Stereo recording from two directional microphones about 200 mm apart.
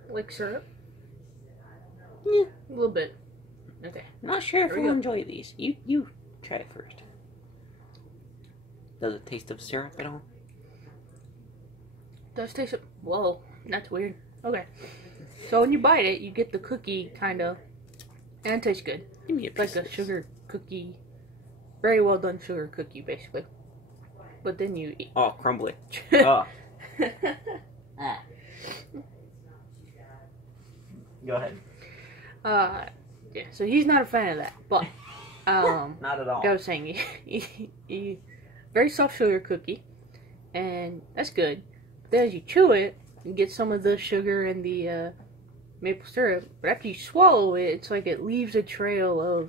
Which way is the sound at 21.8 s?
50° right (ahead or behind).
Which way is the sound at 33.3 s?
50° right (ahead or behind).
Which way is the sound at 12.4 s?
50° right (ahead or behind).